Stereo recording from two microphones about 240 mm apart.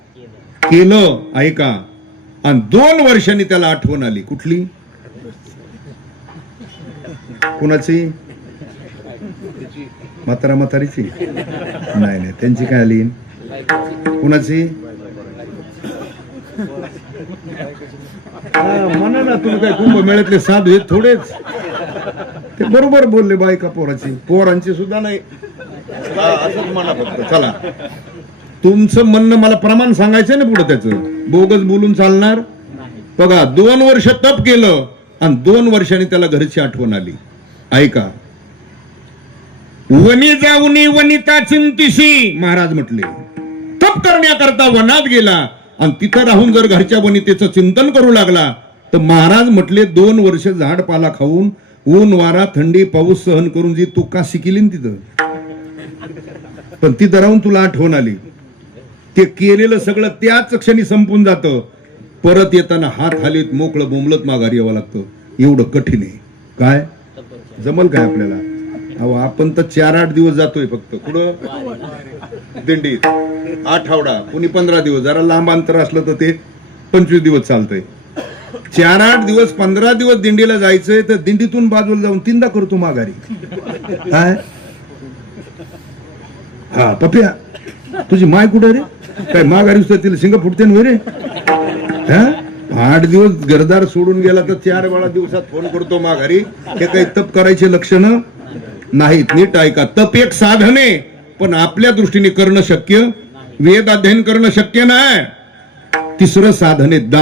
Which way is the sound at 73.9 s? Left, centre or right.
Right.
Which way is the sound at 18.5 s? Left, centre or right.
Right.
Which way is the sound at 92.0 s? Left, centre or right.
Right.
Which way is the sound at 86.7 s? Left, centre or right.
Right.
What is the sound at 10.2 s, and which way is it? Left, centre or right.
A man's voice, right.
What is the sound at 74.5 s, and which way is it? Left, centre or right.
A man's voice, right.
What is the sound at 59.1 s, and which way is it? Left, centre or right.
Speech, right.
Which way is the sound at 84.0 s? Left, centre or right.
Right.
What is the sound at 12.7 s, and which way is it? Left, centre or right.
A man's voice, right.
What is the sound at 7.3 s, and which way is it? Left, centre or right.
Tabla, right.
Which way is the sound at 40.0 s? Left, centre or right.
Right.